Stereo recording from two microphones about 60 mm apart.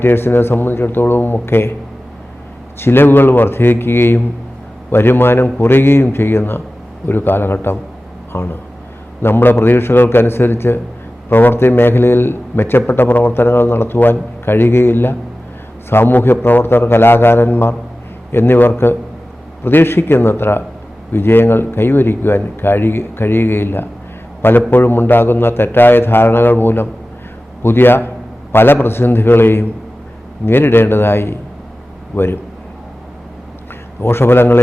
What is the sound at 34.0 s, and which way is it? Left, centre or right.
A man's voice, left.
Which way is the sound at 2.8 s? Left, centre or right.
Left.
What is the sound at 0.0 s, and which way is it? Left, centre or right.
A man's voice, left.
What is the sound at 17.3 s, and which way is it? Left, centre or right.
A man's voice, left.